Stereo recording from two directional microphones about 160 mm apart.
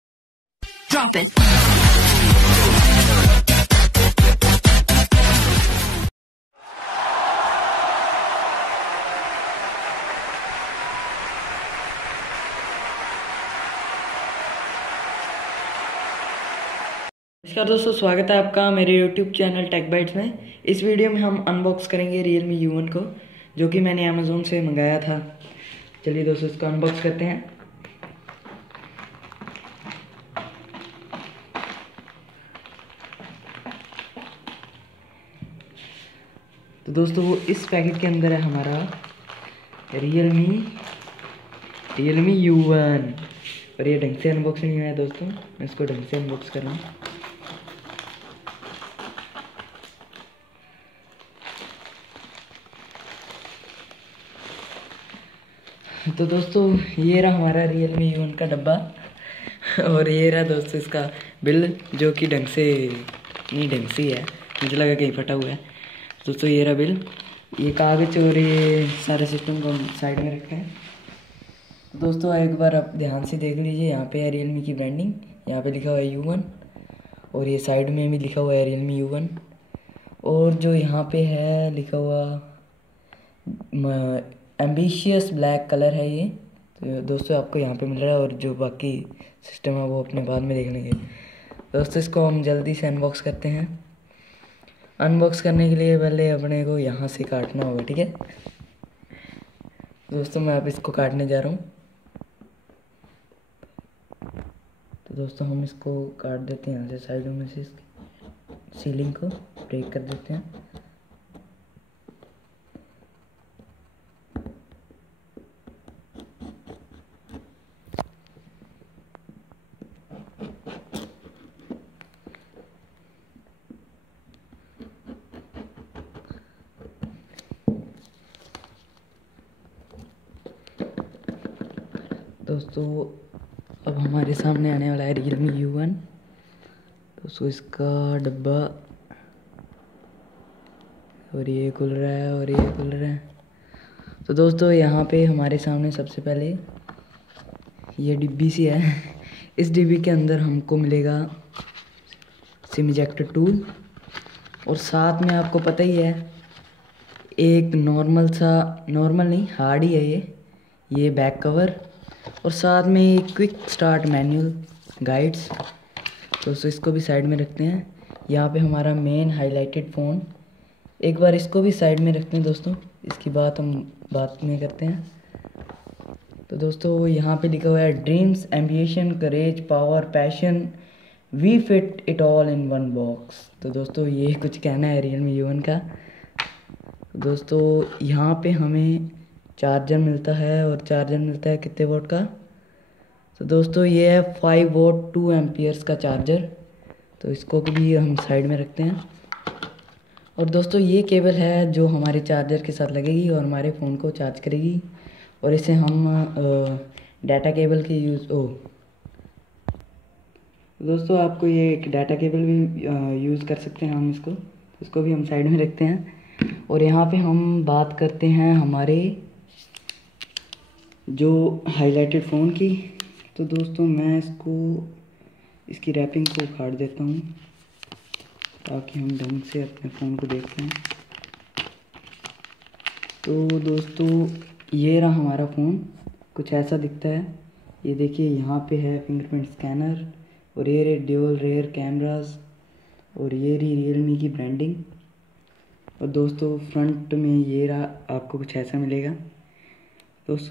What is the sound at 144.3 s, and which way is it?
Speech, 85° left.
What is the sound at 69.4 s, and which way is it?
Speech, 40° left (ahead or behind).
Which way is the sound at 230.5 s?
5° left (ahead or behind).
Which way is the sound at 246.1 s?
35° left (ahead or behind).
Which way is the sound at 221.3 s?
25° left (ahead or behind).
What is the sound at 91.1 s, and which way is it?
Speech, 55° left (ahead or behind).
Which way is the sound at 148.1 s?
40° left (ahead or behind).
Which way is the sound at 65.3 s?
15° left (ahead or behind).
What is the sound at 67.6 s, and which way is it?
Speech, 65° left (ahead or behind).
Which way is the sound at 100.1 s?
50° left (ahead or behind).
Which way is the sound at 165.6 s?
40° left (ahead or behind).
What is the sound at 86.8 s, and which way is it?
Speech, 50° left (ahead or behind).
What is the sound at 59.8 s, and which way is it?
Speech, 20° left (ahead or behind).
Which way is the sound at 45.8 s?
35° left (ahead or behind).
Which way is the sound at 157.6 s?
60° left (ahead or behind).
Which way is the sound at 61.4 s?
30° left (ahead or behind).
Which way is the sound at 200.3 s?
40° left (ahead or behind).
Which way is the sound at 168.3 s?
50° left (ahead or behind).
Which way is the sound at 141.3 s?
40° left (ahead or behind).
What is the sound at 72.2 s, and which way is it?
Speech, 35° left (ahead or behind).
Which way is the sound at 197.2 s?
60° left (ahead or behind).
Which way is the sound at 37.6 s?
70° left (ahead or behind).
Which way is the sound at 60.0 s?
35° left (ahead or behind).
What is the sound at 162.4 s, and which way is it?
Speech, 90° left.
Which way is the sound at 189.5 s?
45° left (ahead or behind).